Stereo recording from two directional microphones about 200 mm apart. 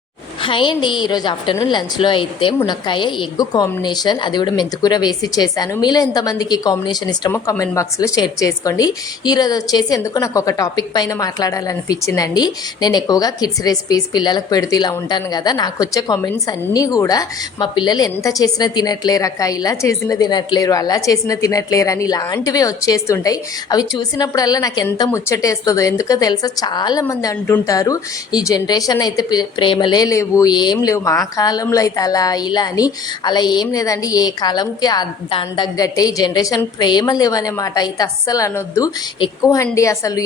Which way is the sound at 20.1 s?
20° left (ahead or behind).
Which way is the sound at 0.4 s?
25° left (ahead or behind).